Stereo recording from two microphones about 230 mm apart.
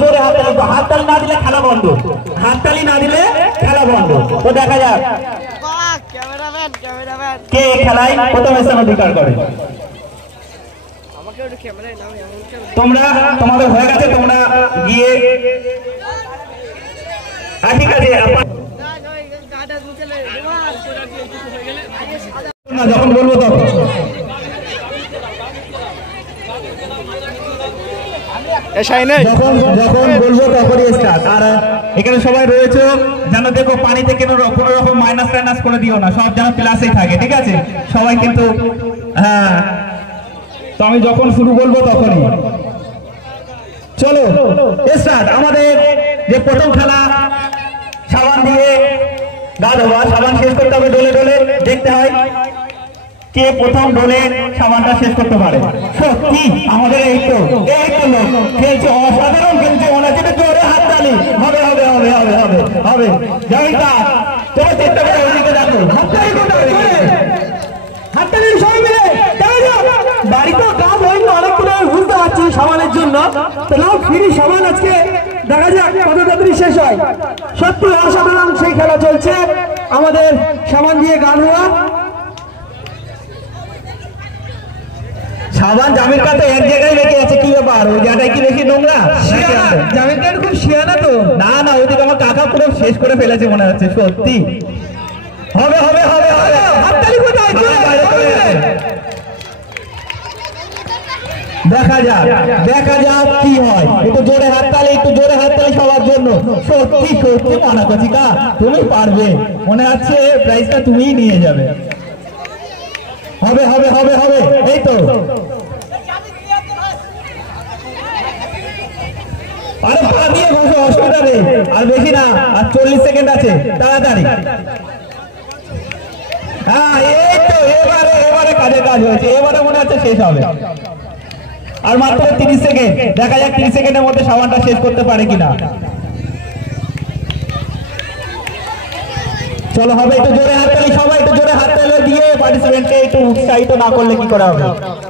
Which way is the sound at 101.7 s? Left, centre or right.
Left.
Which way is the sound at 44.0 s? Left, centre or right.
Left.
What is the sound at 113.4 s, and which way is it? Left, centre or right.
A man's voice, left.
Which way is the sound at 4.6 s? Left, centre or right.
Right.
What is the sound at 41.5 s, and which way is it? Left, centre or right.
A man's voice, left.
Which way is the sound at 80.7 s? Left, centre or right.
Left.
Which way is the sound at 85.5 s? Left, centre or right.
Left.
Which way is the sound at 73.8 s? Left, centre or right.
Right.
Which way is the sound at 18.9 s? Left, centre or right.
Right.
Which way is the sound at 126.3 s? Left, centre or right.
Left.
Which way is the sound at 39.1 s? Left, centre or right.
Left.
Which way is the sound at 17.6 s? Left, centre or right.
Left.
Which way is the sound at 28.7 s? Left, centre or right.
Centre.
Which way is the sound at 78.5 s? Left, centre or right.
Centre.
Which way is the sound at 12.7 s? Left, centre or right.
Left.